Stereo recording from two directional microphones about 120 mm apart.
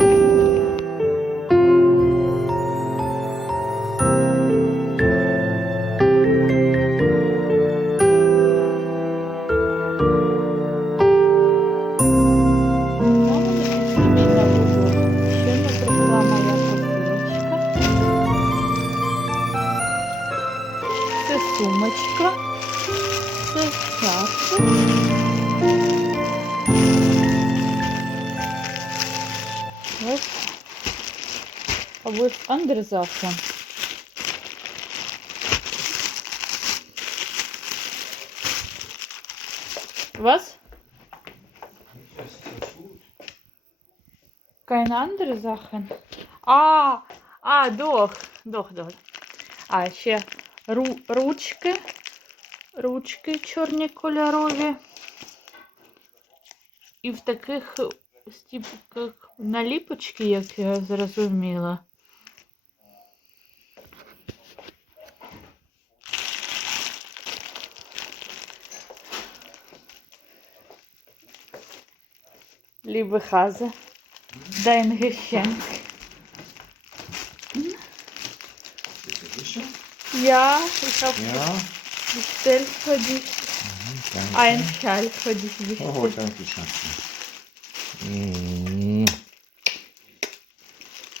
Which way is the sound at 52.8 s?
5° right (ahead or behind).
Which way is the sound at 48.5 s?
10° right (ahead or behind).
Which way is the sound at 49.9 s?
5° right (ahead or behind).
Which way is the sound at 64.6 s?
5° right (ahead or behind).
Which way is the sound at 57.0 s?
15° right (ahead or behind).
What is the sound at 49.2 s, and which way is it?
Crumpling, 10° left (ahead or behind).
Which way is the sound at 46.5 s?
10° right (ahead or behind).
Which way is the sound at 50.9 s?
5° left (ahead or behind).